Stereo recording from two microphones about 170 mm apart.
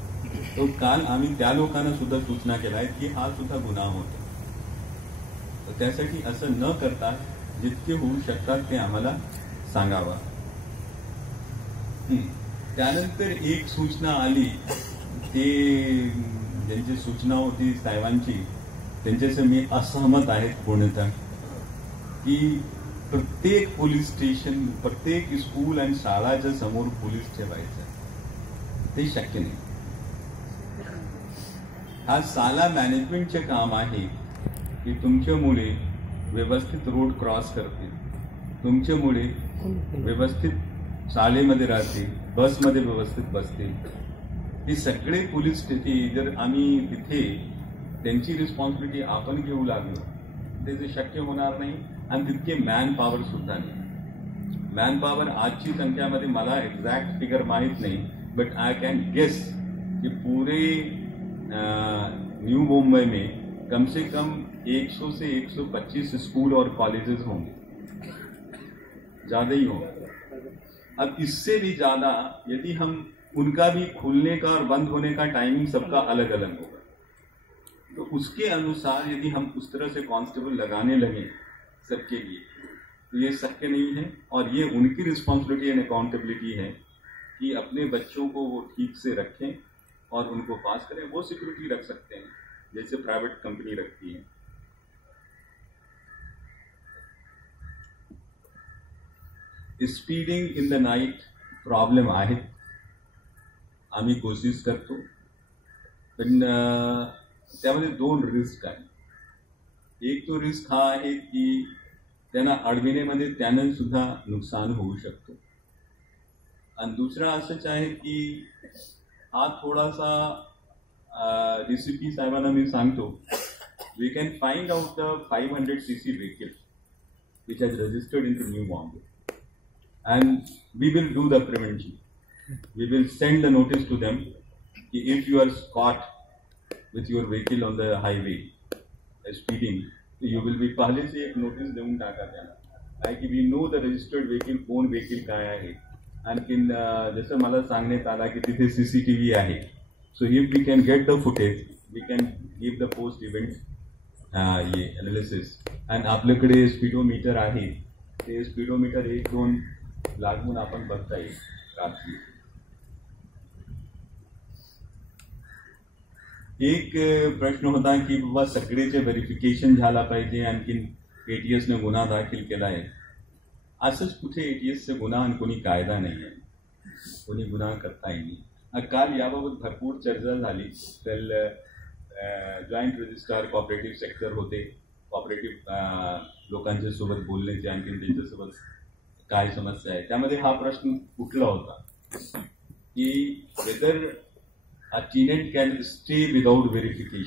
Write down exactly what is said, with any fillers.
तो काल आम्ही त्या लोकांना सुद्धा सूचना केल्या आहेत की हा सुद्धा गुन्हा होतो. तर त्यासाठी असं न करता जितके होऊ शकतात ते आम्हाला सांगावा. त्यानंतर एक सूचना आली, ते ज्यांची सूचना होती साहेबांची त्यांच्याशी मी असहमत आहे पूर्णतः, की प्रत्येक पोलीस स्टेशन प्रत्येक स्कूल आणि शाळाच्या समोर पोलीस ठेवायचं ते शक्य नाही. हा शाळा मॅनेजमेंटचे काम आहे की तुमच्या मुले व्यवस्थित रोड क्रॉस करतील, तुमच्या मुले व्यवस्थित शाळेमध्ये राहतील, बसमध्ये व्यवस्थित बसतील. हे सगळे पोलीस स्थिती जर आम्ही तिथे त्यांची रिस्पॉन्सिबिलिटी आपण घेऊ लागलो ते जे शक्य होणार नाही. आणि तितके मॅन पॉवर सुद्धा नाही. मॅन पॉवर आजची संख्यामध्ये मला एक्झॅक्ट फिगर माहीत नाही, बट आय कॅन गेस कि पूरे न्यू मुंबई में कम से कम सौ से एक सौ पच्चीस स्कूल और कॉलेजेस होंगे, ज्यादा ही होंगे. अब इससे भी ज्यादा यदि हम उनका भी खुलने का और बंद होने का टाइमिंग सबका अलग अलग होगा, तो उसके अनुसार यदि हम उस तरह से कांस्टेबल लगाने लगे सबके लिए तो ये शक्य नहीं है. और ये उनकी रिस्पॉन्सिबिलिटी एंड अकाउंटेबिलिटी है कि अपने बच्चों को वो ठीक से रखें और उनको पास करें. वो सिक्योरिटी रख सकते हैं जैसे प्राइवेट कंपनी रखती है. Speeding in the night problem आहे, आम्ही कोशिश करतो, पण त्यामध्ये दोन रिस्क आहे. एक तो रिस्क हा आहे की त्यांना अडविण्यामध्ये त्यानं सुद्धा नुकसान होऊ शकतो. आणि दुसरा असंच आहे की हा थोडासा डीसीपी साहेबांना मी सांगतो, we can find out the five hundred CC vehicle which has registered in to new Bombay and we will do the prevention. We will send the notice to them कि if you are caught with your vehicle on the highway speeding, you will be पहले से एक notice देऊन टाका देना, like we know the registered vehicle कोण vehicle काय आहे. आणखीन जसं मला सांगण्यात आला की तिथे सीसीटीव्ही आहे, so if we can get the footage we can give the post event ये analysis. and आपल्याकडे स्पीडोमीटर आहे, ते स्पीडोमीटर एक दोन लागून आपण बघता येईल रात्री. एक प्रश्न होता की बाबा सगळेचे व्हेरिफिकेशन झाला पाहिजे, आणखीन एटीएसने गुन्हा दाखल केला आहे. असंच कुठे एटीएसचे गुन्हा आणि कोणी कायदा नाही आहे, कोणी गुन्हा करता येईल. काल याबाबत भरपूर चर्चा झाली. तर जॉईंट रजिस्ट्रार कॉपरेटिव्ह सेक्टर होते, कॉपरेटिव्ह लोकांच्या सोबत बोलण्याचे, आणखीन त्यांच्यासोबत काय समस्या आहे त्यामध्ये हा प्रश्न उठला होता की weather a tenant can stay without verification.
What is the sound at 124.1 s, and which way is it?
Speech, 55° right (ahead or behind).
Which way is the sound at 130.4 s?
35° right (ahead or behind).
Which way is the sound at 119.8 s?
55° right (ahead or behind).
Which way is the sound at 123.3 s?
60° left (ahead or behind).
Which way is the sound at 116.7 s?
60° right (ahead or behind).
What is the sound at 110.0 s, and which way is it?
Speech, 55° right (ahead or behind).